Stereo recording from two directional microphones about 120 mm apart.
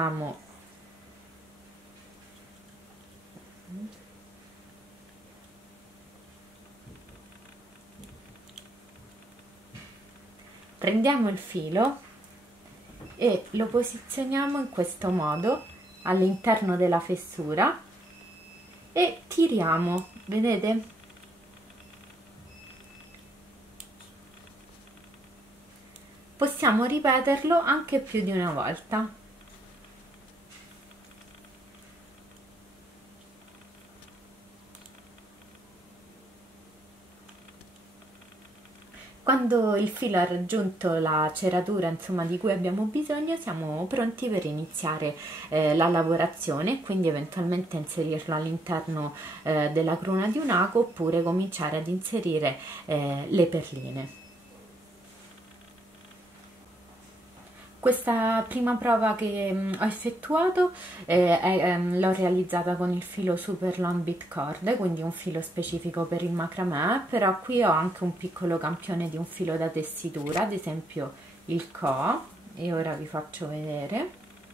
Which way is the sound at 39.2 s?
15° right (ahead or behind).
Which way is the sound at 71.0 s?
30° right (ahead or behind).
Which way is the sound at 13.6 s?
20° right (ahead or behind).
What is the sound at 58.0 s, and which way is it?
Speech, 15° right (ahead or behind).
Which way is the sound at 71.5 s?
15° right (ahead or behind).